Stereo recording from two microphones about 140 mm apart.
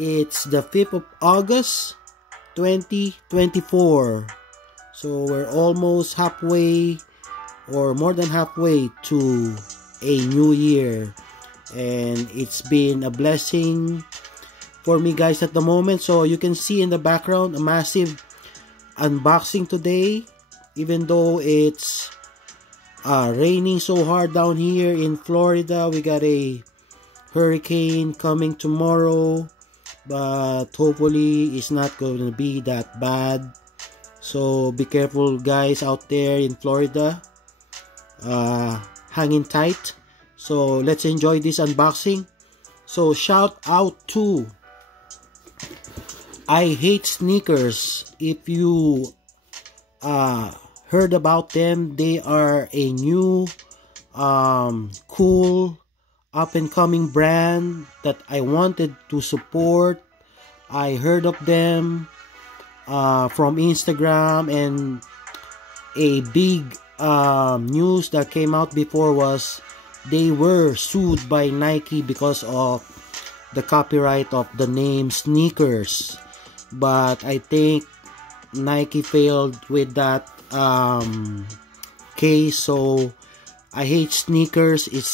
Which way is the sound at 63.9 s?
65° left (ahead or behind).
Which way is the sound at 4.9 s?
65° left (ahead or behind).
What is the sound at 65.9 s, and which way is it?
Speech, 55° left (ahead or behind).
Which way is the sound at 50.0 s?
55° left (ahead or behind).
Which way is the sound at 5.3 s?
60° left (ahead or behind).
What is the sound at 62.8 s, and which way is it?
Speech, 55° left (ahead or behind).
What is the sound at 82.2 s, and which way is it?
Speech, 55° left (ahead or behind).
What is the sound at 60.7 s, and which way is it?
Music, 55° left (ahead or behind).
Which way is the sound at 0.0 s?
60° left (ahead or behind).